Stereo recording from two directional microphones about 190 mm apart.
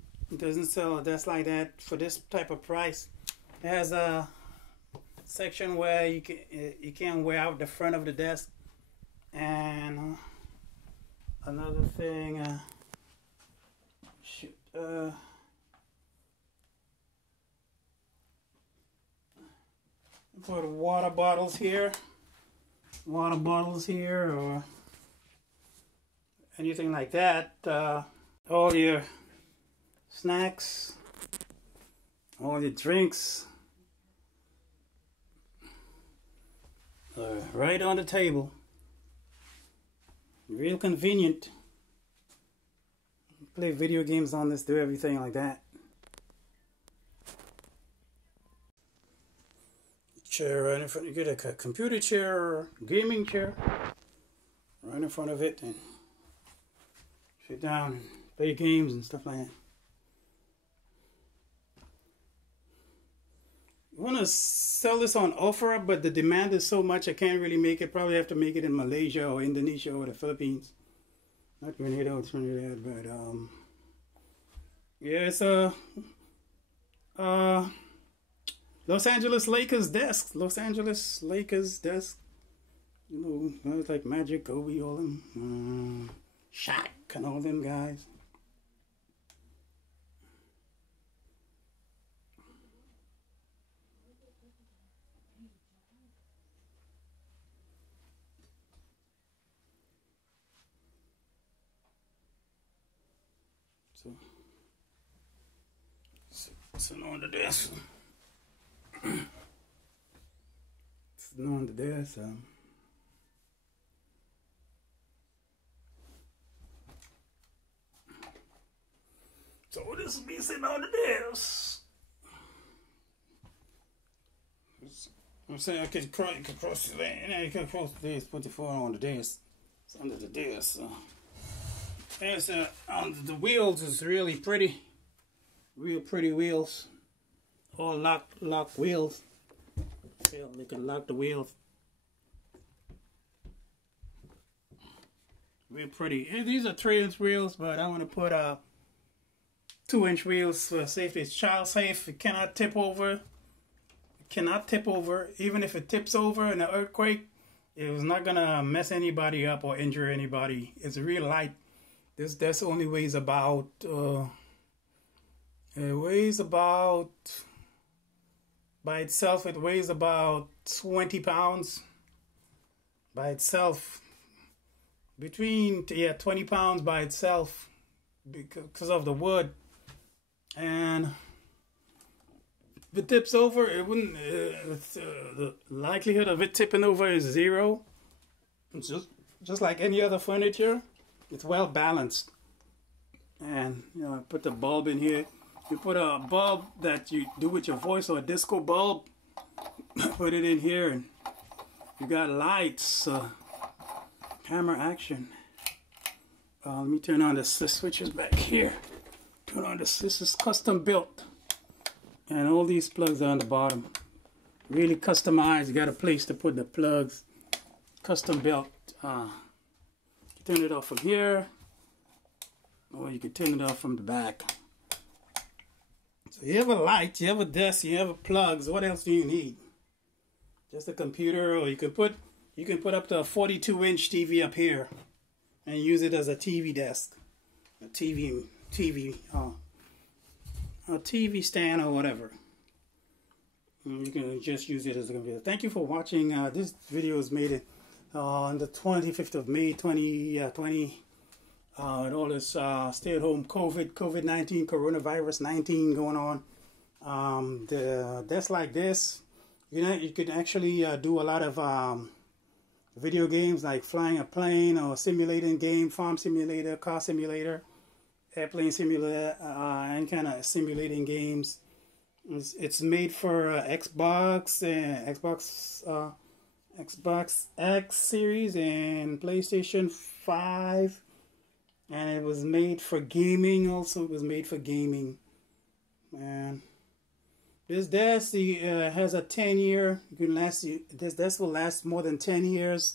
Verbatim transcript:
It doesn't sell just like that for this type of price. It has a section where you can you can wear out the front of the desk, and another thing. Uh, shoot. Uh, put water bottles here, water bottles here, or anything like that. Uh, all your snacks, all your drinks, uh, right on the table. Real convenient. Play video games on this, do everything like that. Chair right in front. You get a computer chair or gaming chair right in front of it, and sit down and play games and stuff like that. I want to sell this on offer, but the demand is so much I can't really make it. Probably have to make it in Malaysia or Indonesia or the Philippines. Not Grenada or Trinidad, but um, yeah, it's a uh, Los Angeles Lakers desk. Los Angeles Lakers desk. You know, guys like Magic, Kobe, all them, uh, Shaq, and all them guys. So, sitting on the desk. Sitting on the desk. Um, so this will be sitting on the desk. I'm saying I can cross, you can cross the land, you can cross the desk, put the phone on the desk. It's under the desk. So. There's uh, on the wheels is really pretty, real pretty wheels, all lock lock wheels. Yeah, they can lock the wheels. Real pretty. And these are three inch wheels, but I want to put uh two inch wheels for safety. It's child safe. It cannot tip over. It cannot tip over. Even if it tips over in an earthquake, it was not gonna mess anybody up or injure anybody. It's real light. This desk only weighs about, uh, it weighs about, by itself it weighs about twenty pounds. By itself, between, yeah, twenty pounds by itself because of the wood. And if it tips over, it wouldn't, uh, it's, uh, the likelihood of it tipping over is zero. It's just, just like any other furniture. It's well balanced, and you know, put the bulb in here. You put a bulb that you do with your voice, or a disco bulb. Put it in here, and you got lights, uh, camera action. Uh, let me turn on the switches back here. Turn on this. This is custom built, and all these plugs are on the bottom. Really customized. You got a place to put the plugs. Custom built. Uh, Turn it off from here, or you can turn it off from the back. So you have a light, you have a desk, you have a plugs. What else do you need? Just a computer, or you can put you can put up to a forty-two inch T V up here, and use it as a T V desk, a T V T V, uh, a T V stand or whatever. And you can just use it as a computer. Thank you for watching. Uh, this video is made it. Uh, on the twenty-fifth of May twenty twenty, uh, and all this uh, stay-at-home COVID, COVID nineteen, coronavirus nineteen going on. Um, the desk like this, you know, you can actually uh, do a lot of um, video games like flying a plane or simulating game, farm simulator, car simulator, airplane simulator, uh, and kind of simulating games. It's, it's made for uh, Xbox and Xbox. Uh, Xbox X series and PlayStation five, and it was made for gaming. Also, it was made for gaming. And this desk uh, has a ten year. You can last. This desk will last more than ten years.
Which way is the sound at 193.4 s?
20° left (ahead or behind).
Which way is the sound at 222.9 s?
30° left (ahead or behind).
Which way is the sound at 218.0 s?
25° left (ahead or behind).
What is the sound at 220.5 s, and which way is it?
Speech, 20° left (ahead or behind).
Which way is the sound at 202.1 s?
30° left (ahead or behind).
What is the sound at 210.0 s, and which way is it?
Speech, 25° left (ahead or behind).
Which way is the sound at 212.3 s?
35° left (ahead or behind).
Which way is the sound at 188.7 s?
20° left (ahead or behind).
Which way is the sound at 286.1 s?
35° left (ahead or behind).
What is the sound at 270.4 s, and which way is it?
Speech, 20° left (ahead or behind).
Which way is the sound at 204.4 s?
30° left (ahead or behind).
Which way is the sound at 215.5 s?
60° left (ahead or behind).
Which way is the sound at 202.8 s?
25° left (ahead or behind).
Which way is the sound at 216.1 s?
40° left (ahead or behind).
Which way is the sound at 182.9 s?
45° left (ahead or behind).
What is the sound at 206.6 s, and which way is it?
Speech, 30° left (ahead or behind).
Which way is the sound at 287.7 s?
35° left (ahead or behind).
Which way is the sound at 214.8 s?
40° left (ahead or behind).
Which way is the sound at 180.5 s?
40° left (ahead or behind).